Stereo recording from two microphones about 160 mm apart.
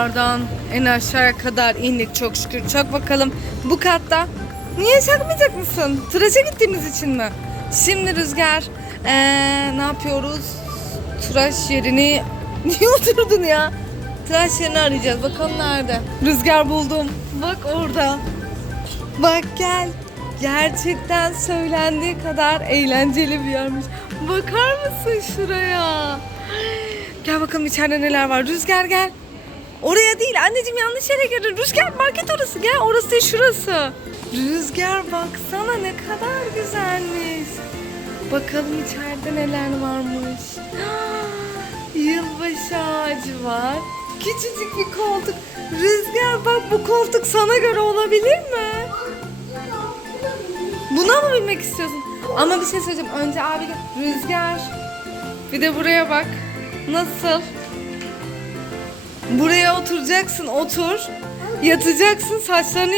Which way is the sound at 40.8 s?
10° right (ahead or behind).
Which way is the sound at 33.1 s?
10° left (ahead or behind).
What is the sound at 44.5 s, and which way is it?
Speech, 20° left (ahead or behind).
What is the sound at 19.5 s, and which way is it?
Speech, 15° left (ahead or behind).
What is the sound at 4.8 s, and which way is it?
Speech, 20° left (ahead or behind).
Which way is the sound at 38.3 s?
5° left (ahead or behind).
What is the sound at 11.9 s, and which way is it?
Speech, 15° left (ahead or behind).